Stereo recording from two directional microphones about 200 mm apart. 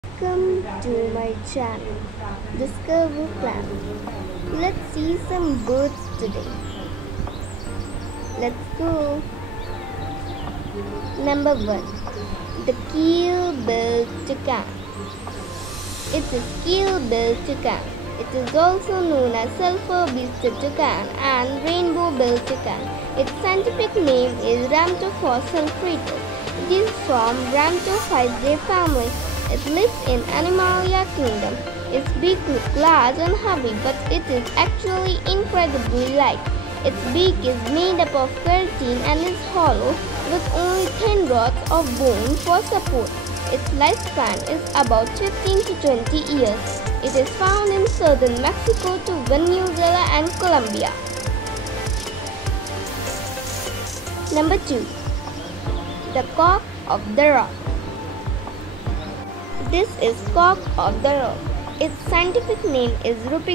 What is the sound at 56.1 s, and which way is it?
A woman's voice, 25° right (ahead or behind).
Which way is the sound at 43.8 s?
25° right (ahead or behind).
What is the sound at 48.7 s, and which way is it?
Speech, centre (ahead or behind).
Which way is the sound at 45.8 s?
Centre (ahead or behind).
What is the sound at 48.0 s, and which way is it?
Speech, 25° right (ahead or behind).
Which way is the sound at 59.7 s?
30° right (ahead or behind).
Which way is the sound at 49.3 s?
25° right (ahead or behind).